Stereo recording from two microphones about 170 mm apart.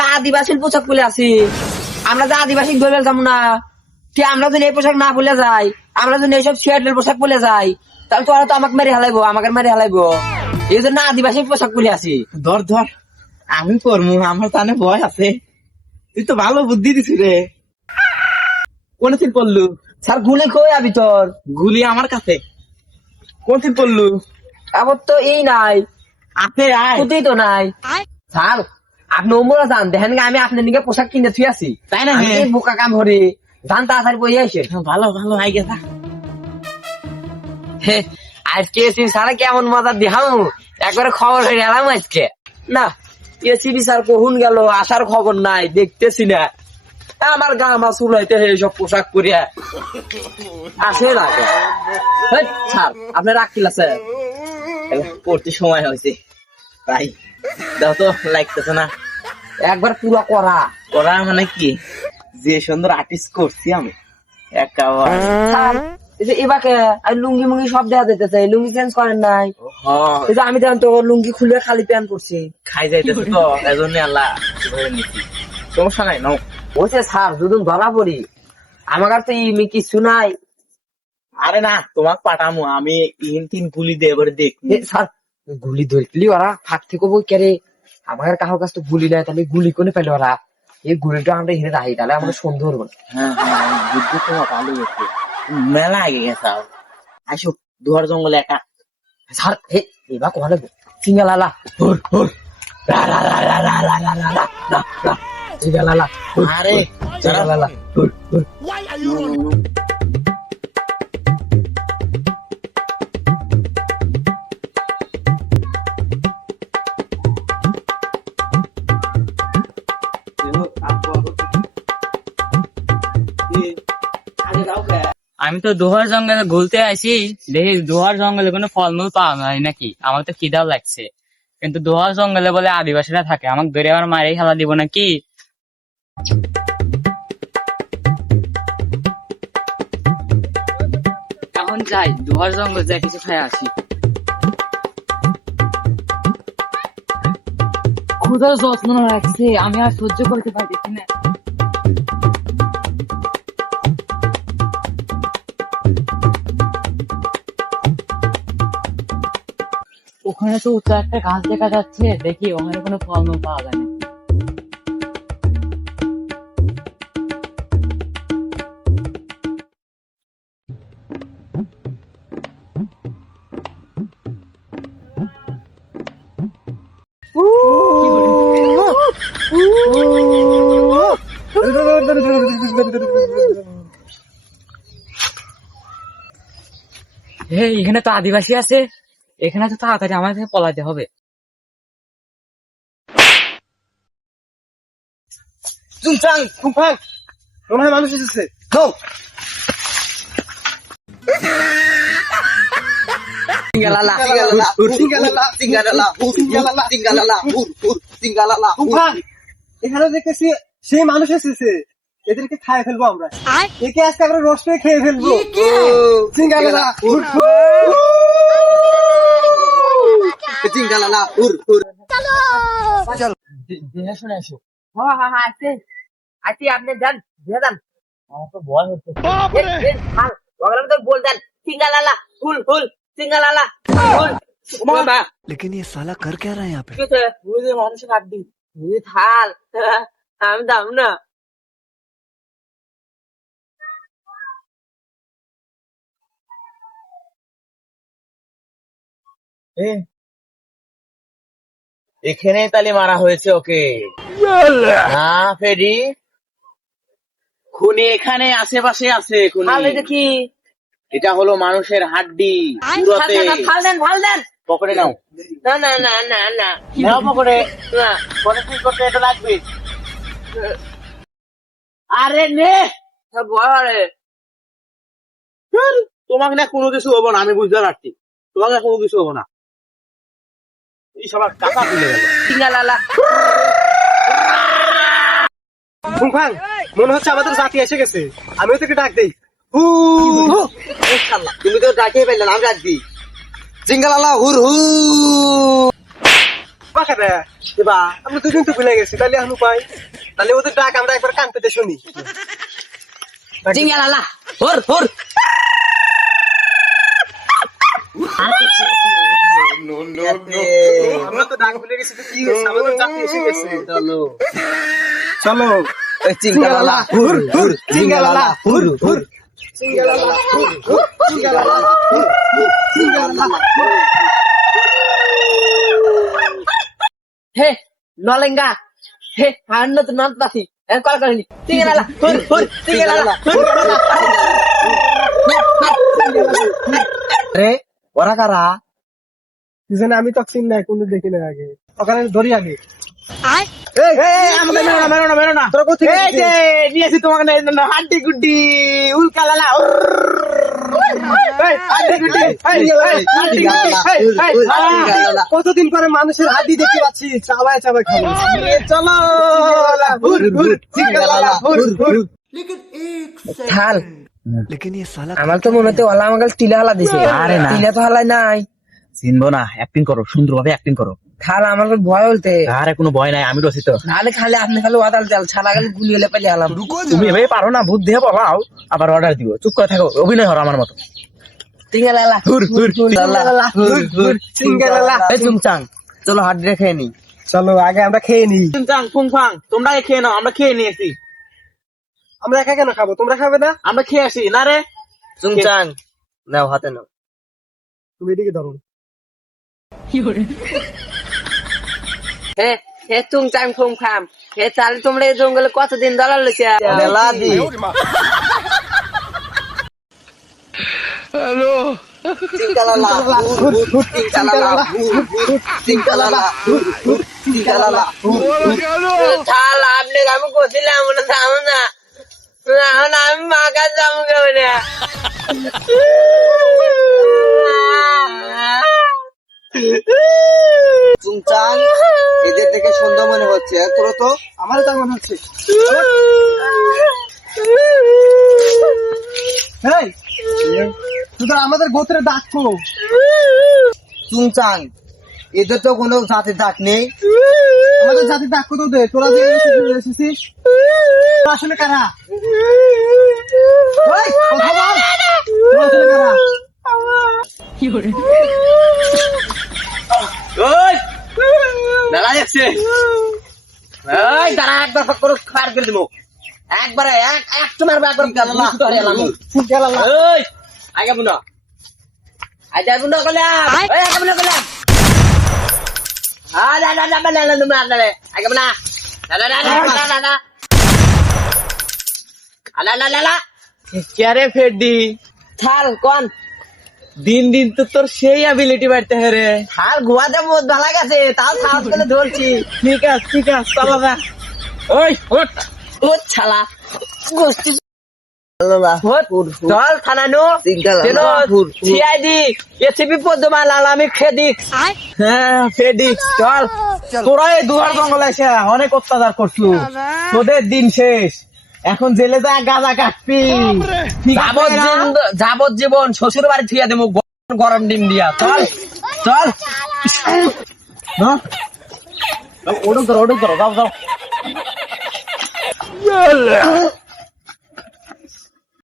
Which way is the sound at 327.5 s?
5° left (ahead or behind).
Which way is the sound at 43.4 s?
10° right (ahead or behind).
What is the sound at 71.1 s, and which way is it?
A man's voice, 20° right (ahead or behind).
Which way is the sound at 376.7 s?
Centre (ahead or behind).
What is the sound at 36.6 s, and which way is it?
Music, centre (ahead or behind).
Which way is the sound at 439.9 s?
Centre (ahead or behind).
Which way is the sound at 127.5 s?
10° right (ahead or behind).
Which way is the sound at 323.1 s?
15° right (ahead or behind).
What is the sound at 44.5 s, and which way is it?
A man's voice, centre (ahead or behind).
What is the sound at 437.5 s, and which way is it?
Dog, 5° left (ahead or behind).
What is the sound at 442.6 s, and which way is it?
Cat, centre (ahead or behind).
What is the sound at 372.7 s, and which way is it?
Speech, centre (ahead or behind).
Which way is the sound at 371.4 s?
20° right (ahead or behind).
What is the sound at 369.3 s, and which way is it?
Speech, centre (ahead or behind).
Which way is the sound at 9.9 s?
Centre (ahead or behind).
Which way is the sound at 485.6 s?
35° left (ahead or behind).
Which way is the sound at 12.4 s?
Centre (ahead or behind).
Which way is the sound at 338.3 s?
10° right (ahead or behind).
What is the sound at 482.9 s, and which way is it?
Speech, centre (ahead or behind).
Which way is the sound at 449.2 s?
Centre (ahead or behind).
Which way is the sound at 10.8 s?
10° right (ahead or behind).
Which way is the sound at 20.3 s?
20° right (ahead or behind).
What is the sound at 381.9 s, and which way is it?
A man's voice, 20° right (ahead or behind).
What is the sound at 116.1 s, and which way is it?
Music, 60° left (ahead or behind).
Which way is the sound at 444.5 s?
20° right (ahead or behind).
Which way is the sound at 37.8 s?
Centre (ahead or behind).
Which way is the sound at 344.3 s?
15° left (ahead or behind).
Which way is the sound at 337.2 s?
Centre (ahead or behind).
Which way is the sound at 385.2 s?
10° left (ahead or behind).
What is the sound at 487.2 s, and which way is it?
Speech, centre (ahead or behind).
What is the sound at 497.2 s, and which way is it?
A woman's voice, 20° left (ahead or behind).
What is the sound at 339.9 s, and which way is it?
A man's voice, centre (ahead or behind).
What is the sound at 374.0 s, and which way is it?
A man's voice, 20° right (ahead or behind).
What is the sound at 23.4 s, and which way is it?
A man's voice, centre (ahead or behind).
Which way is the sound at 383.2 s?
5° left (ahead or behind).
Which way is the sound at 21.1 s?
Centre (ahead or behind).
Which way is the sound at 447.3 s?
Centre (ahead or behind).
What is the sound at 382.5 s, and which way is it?
A woman's voice, 5° right (ahead or behind).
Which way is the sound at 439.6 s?
20° left (ahead or behind).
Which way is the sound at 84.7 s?
Centre (ahead or behind).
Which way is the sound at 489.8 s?
20° left (ahead or behind).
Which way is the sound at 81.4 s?
15° left (ahead or behind).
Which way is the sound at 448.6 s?
20° left (ahead or behind).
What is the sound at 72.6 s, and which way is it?
Speech, 10° left (ahead or behind).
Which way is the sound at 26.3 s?
Centre (ahead or behind).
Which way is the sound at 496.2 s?
35° left (ahead or behind).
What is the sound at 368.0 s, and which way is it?
A woman's voice, 20° right (ahead or behind).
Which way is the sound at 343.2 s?
Centre (ahead or behind).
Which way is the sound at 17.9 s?
Centre (ahead or behind).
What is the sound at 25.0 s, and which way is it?
A woman's voice, 15° right (ahead or behind).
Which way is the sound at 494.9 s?
10° right (ahead or behind).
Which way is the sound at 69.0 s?
Centre (ahead or behind).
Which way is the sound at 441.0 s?
15° left (ahead or behind).